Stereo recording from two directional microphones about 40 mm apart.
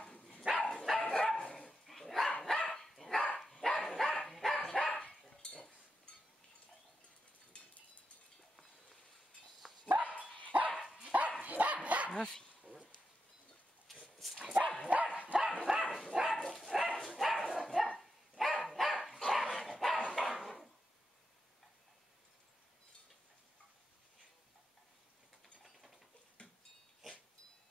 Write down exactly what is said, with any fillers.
Ruffy.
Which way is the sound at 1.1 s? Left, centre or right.
Centre.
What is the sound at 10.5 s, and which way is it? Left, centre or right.
Dog, right.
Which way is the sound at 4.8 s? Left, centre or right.
Left.